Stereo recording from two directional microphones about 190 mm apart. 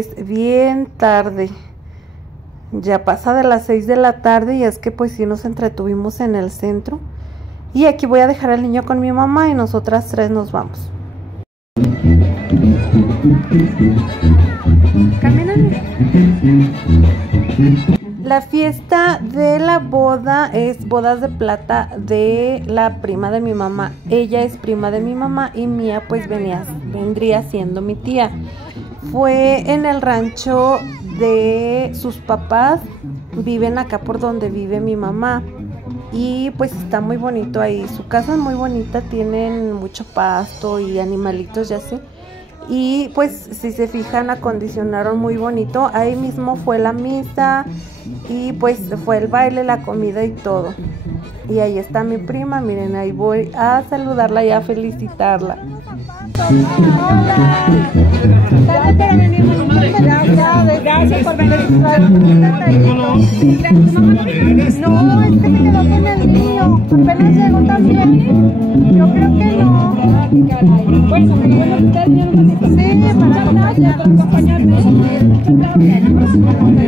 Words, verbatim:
Es bien tarde, ya pasa de las seis de la tarde y es que pues sí nos entretuvimos en el centro. Y aquí voy a dejar al niño con mi mamá y nosotras tres nos vamos. Camínale. La fiesta de la boda es bodas de plata de la prima de mi mamá. Ella es prima de mi mamá y Mía pues venía, vendría siendo mi tía. Fue en el rancho de sus papás, viven acá por donde vive mi mamá. Y pues está muy bonito ahí, su casa es muy bonita, tienen mucho pasto y animalitos ya sé. Y pues si se fijan acondicionaron muy bonito, ahí mismo fue la misa y pues fue el baile, la comida y todo. Y ahí está mi prima, miren, ahí voy a saludarla y a felicitarla. Gracias por venir. No, este me quedó con el niño. Apenas llegó también. Yo creo que no. Bueno, me voy a quitar el niño. Sí, para acompañarme.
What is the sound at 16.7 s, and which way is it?
Music, 35° left (ahead or behind).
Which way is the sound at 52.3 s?
15° right (ahead or behind).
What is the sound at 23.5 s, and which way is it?
A woman's voice, 15° right (ahead or behind).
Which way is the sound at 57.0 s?
25° left (ahead or behind).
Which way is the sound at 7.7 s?
20° right (ahead or behind).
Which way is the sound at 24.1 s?
30° right (ahead or behind).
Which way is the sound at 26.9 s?
30° right (ahead or behind).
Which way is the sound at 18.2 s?
20° right (ahead or behind).